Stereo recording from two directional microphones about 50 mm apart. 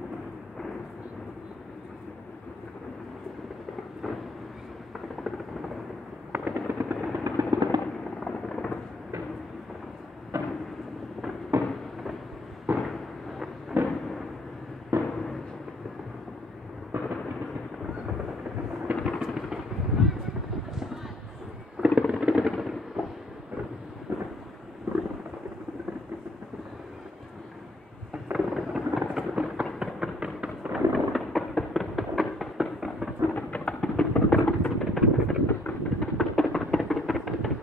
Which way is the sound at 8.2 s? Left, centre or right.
Centre.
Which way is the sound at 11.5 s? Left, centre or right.
Right.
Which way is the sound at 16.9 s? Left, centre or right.
Right.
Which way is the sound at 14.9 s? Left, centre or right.
Right.